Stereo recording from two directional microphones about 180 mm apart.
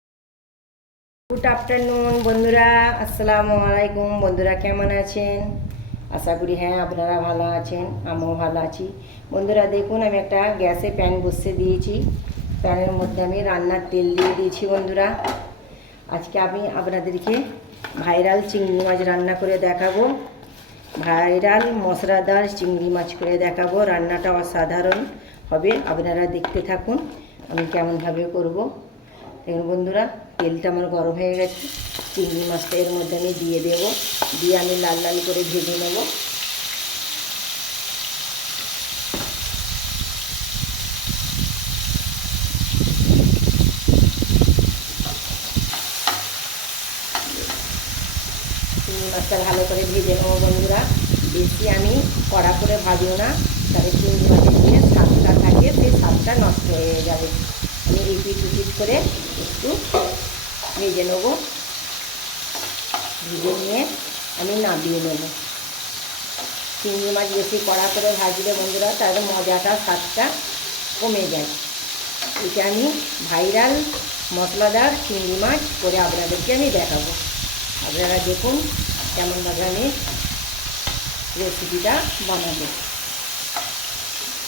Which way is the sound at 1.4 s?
70° left (ahead or behind).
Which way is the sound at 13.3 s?
50° left (ahead or behind).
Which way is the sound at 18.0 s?
65° left (ahead or behind).